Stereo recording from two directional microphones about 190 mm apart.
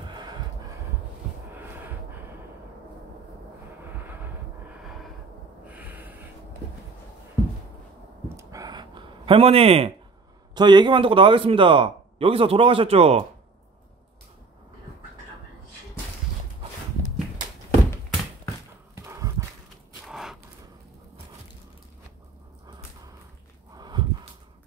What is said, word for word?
할머니, 저 얘기만 듣고 나가겠습니다. 여기서 돌아가셨죠?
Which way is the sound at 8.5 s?
20° right (ahead or behind).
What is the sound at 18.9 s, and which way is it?
Horse, 15° right (ahead or behind).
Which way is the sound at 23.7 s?
20° right (ahead or behind).